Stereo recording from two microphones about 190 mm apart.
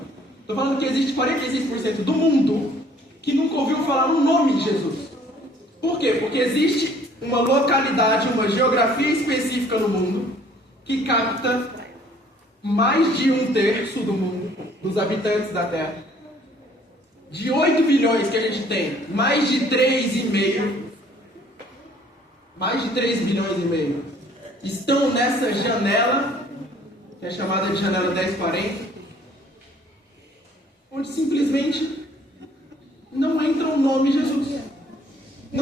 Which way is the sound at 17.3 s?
60° left (ahead or behind).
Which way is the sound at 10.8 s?
60° left (ahead or behind).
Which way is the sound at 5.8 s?
60° left (ahead or behind).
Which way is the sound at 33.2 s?
60° left (ahead or behind).